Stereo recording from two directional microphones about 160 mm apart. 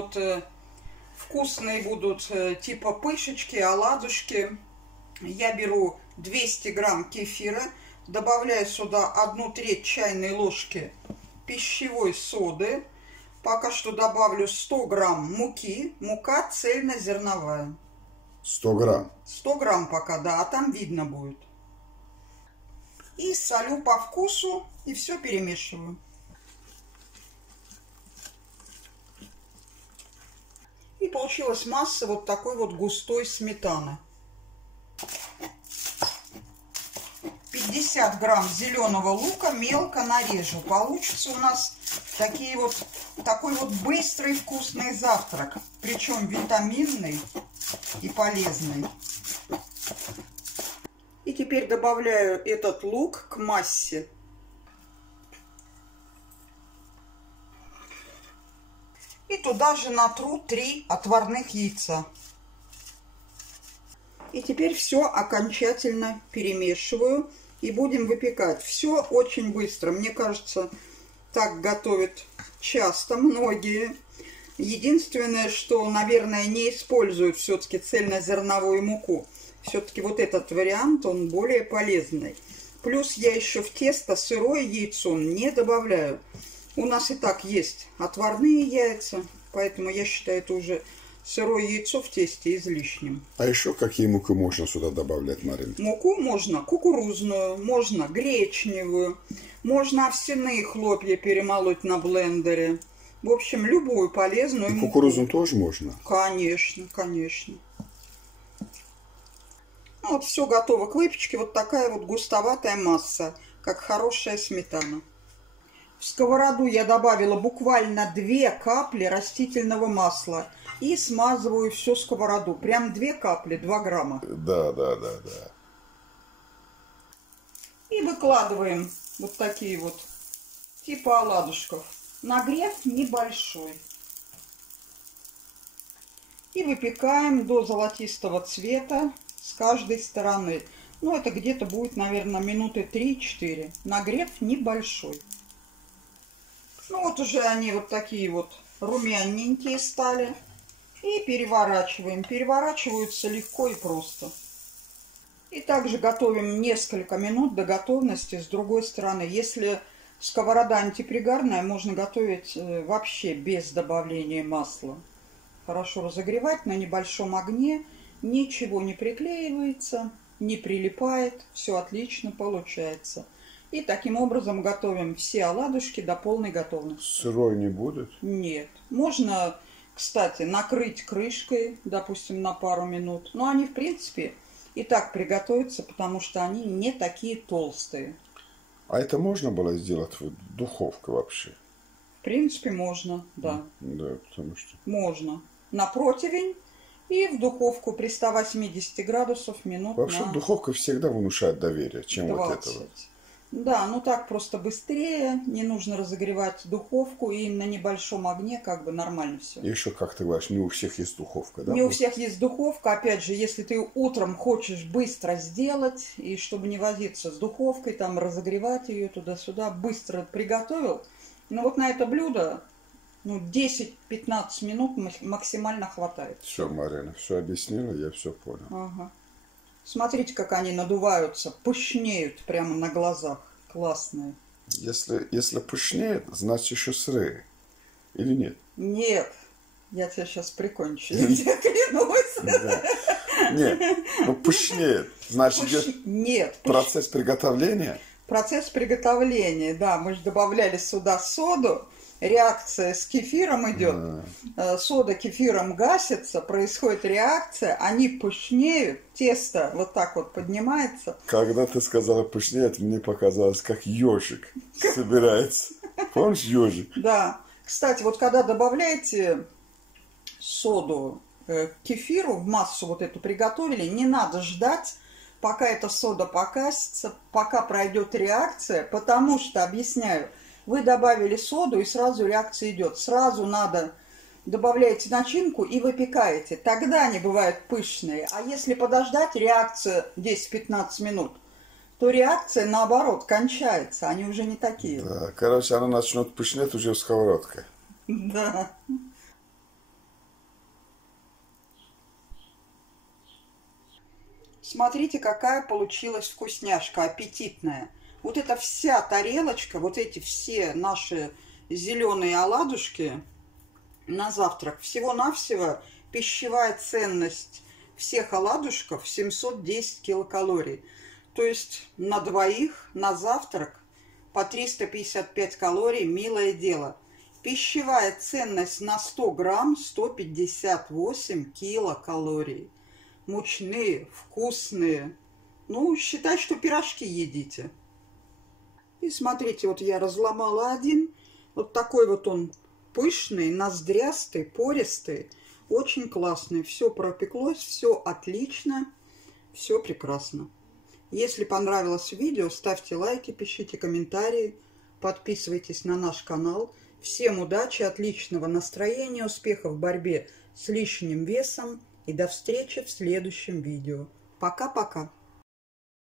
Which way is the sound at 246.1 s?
30° right (ahead or behind).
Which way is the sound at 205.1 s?
45° right (ahead or behind).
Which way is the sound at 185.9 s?
45° right (ahead or behind).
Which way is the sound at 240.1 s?
40° right (ahead or behind).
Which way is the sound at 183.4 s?
40° right (ahead or behind).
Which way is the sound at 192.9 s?
45° right (ahead or behind).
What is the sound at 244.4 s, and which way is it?
Speech, 5° right (ahead or behind).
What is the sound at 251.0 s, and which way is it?
Speech, 20° right (ahead or behind).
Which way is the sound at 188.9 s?
5° right (ahead or behind).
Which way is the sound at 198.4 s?
45° right (ahead or behind).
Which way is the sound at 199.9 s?
5° right (ahead or behind).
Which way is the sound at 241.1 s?
Centre (ahead or behind).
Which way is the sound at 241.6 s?
20° right (ahead or behind).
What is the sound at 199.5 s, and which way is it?
Speech, 25° right (ahead or behind).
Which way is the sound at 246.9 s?
10° right (ahead or behind).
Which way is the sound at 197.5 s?
20° right (ahead or behind).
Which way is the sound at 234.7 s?
5° right (ahead or behind).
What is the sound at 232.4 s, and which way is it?
Speech, 45° right (ahead or behind).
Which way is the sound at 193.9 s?
5° right (ahead or behind).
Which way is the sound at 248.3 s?
45° right (ahead or behind).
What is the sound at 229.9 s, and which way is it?
Speech, 35° right (ahead or behind).